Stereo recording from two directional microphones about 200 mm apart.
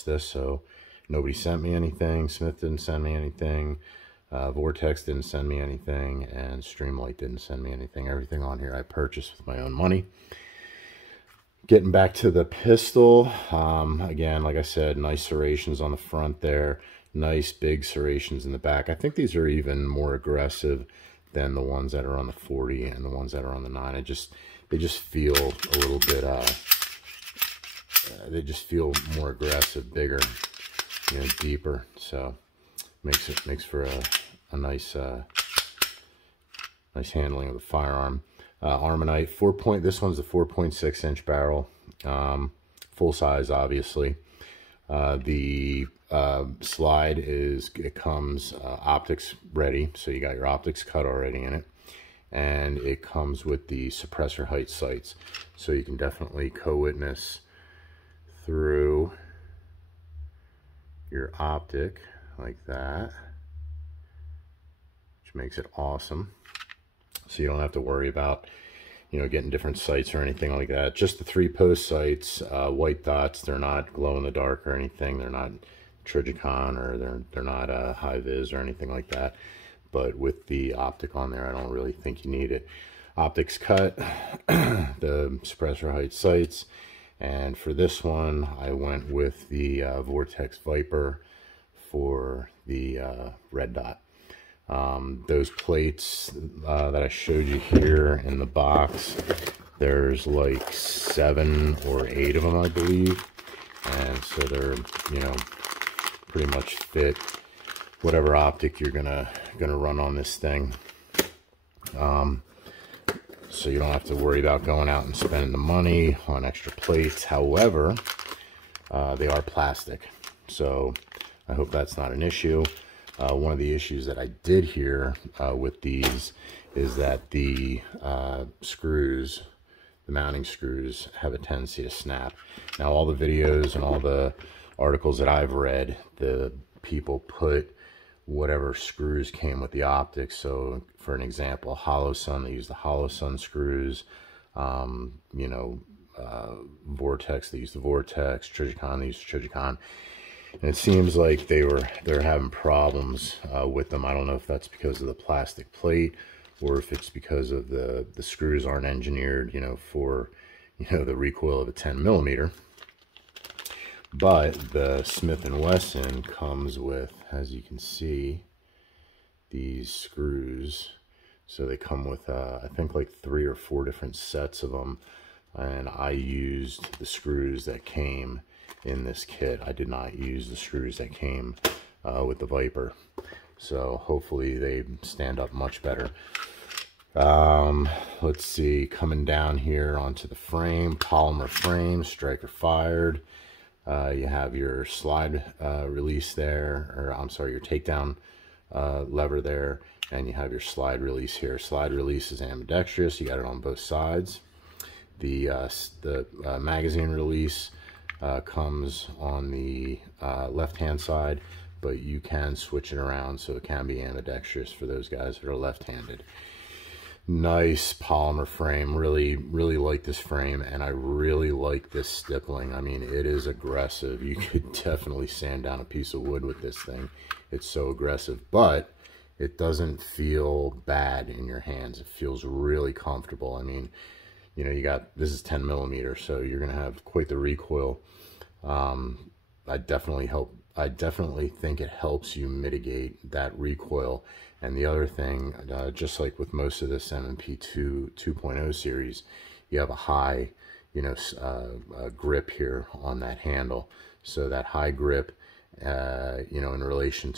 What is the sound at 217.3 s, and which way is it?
Speech, 30° right (ahead or behind).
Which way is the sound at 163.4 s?
30° right (ahead or behind).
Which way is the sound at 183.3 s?
20° right (ahead or behind).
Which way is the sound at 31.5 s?
30° right (ahead or behind).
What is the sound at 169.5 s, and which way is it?
Speech, 35° right (ahead or behind).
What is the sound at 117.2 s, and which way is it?
Speech, 40° right (ahead or behind).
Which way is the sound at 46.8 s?
35° right (ahead or behind).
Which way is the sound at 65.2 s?
15° right (ahead or behind).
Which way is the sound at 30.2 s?
5° right (ahead or behind).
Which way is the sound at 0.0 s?
30° right (ahead or behind).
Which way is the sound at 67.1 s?
35° right (ahead or behind).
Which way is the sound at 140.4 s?
25° right (ahead or behind).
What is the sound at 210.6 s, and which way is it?
Speech, 30° right (ahead or behind).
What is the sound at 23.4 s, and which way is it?
Speech, 35° right (ahead or behind).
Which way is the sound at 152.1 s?
50° right (ahead or behind).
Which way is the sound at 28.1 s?
30° right (ahead or behind).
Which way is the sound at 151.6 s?
25° right (ahead or behind).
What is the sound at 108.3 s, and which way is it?
Speech, 40° right (ahead or behind).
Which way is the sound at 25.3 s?
5° right (ahead or behind).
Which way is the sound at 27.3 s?
5° right (ahead or behind).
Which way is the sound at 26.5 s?
Centre (ahead or behind).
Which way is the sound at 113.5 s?
35° right (ahead or behind).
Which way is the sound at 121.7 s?
40° right (ahead or behind).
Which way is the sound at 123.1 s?
25° right (ahead or behind).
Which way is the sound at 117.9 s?
15° right (ahead or behind).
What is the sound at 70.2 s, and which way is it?
Speech, 45° right (ahead or behind).